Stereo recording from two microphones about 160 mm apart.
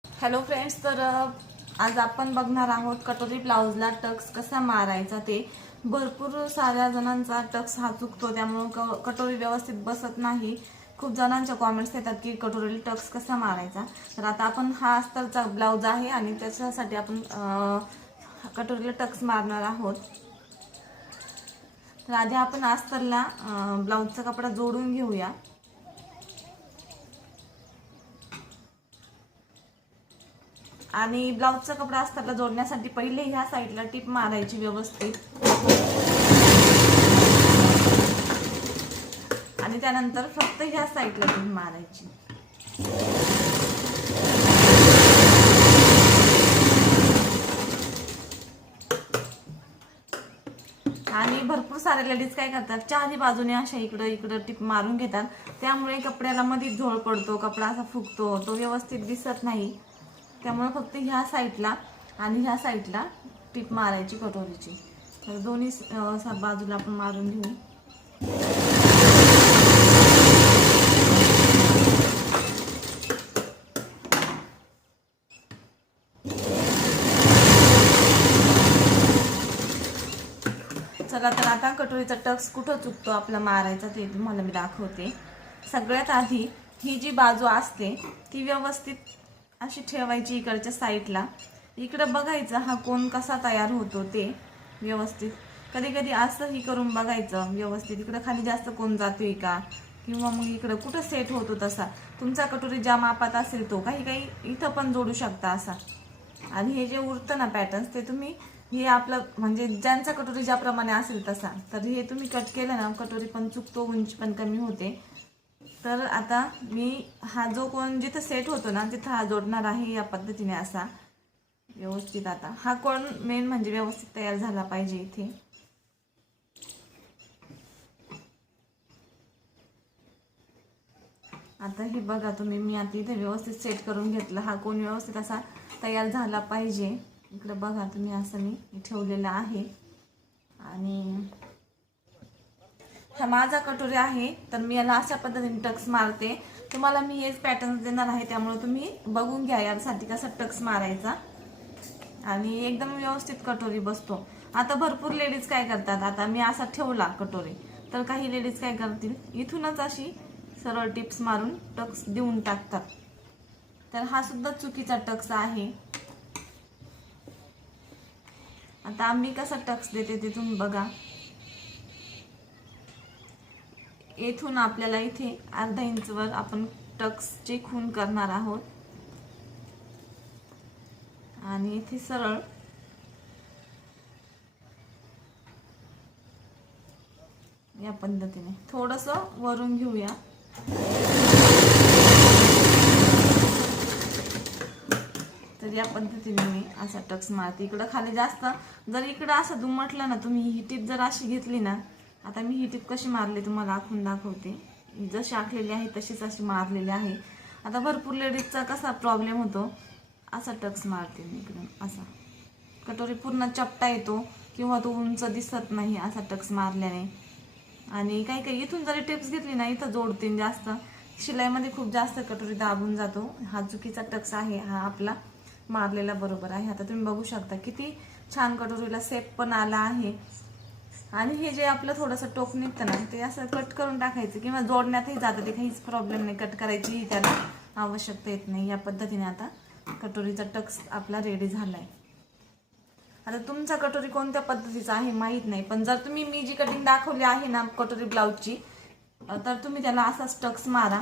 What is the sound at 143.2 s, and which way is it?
A woman's voice, 25° right (ahead or behind).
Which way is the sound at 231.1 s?
20° right (ahead or behind).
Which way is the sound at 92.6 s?
30° right (ahead or behind).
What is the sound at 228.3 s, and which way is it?
A woman's voice, 20° right (ahead or behind).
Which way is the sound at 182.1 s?
15° right (ahead or behind).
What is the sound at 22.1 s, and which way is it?
A woman's voice, 20° right (ahead or behind).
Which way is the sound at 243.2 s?
15° right (ahead or behind).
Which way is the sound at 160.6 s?
10° right (ahead or behind).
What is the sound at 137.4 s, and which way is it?
A woman's voice, 20° right (ahead or behind).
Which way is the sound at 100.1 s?
10° left (ahead or behind).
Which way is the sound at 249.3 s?
20° right (ahead or behind).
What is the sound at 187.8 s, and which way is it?
A woman's voice, 20° right (ahead or behind).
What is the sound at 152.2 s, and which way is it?
A woman's voice, 20° right (ahead or behind).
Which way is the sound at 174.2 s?
15° right (ahead or behind).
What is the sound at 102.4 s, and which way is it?
A woman's voice, 15° right (ahead or behind).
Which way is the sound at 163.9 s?
20° right (ahead or behind).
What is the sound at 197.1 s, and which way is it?
A woman's voice, 15° right (ahead or behind).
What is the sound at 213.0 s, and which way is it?
A woman's voice, 15° right (ahead or behind).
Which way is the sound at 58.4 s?
15° right (ahead or behind).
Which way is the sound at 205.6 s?
10° right (ahead or behind).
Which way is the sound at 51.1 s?
15° right (ahead or behind).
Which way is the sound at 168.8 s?
15° right (ahead or behind).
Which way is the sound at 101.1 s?
15° right (ahead or behind).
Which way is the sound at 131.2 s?
20° right (ahead or behind).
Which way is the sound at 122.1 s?
15° right (ahead or behind).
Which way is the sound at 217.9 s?
10° right (ahead or behind).